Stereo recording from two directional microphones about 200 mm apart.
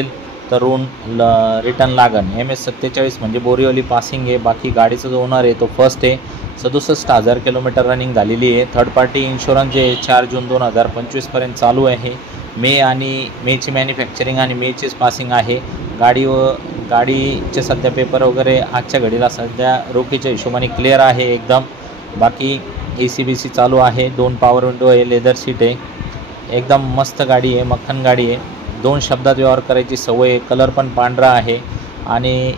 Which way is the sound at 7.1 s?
20° right (ahead or behind).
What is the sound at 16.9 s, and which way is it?
Speech, 25° right (ahead or behind).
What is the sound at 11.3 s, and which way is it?
Speech, 20° right (ahead or behind).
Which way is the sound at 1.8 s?
20° right (ahead or behind).